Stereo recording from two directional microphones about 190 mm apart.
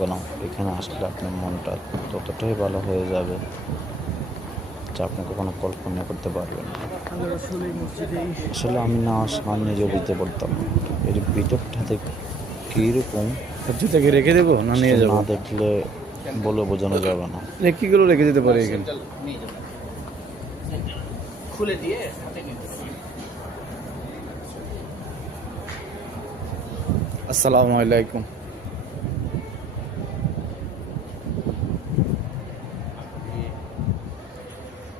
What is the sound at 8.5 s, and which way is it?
Speech, centre (ahead or behind).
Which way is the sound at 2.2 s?
Centre (ahead or behind).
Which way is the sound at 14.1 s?
65° right (ahead or behind).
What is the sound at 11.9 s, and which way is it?
Speech, centre (ahead or behind).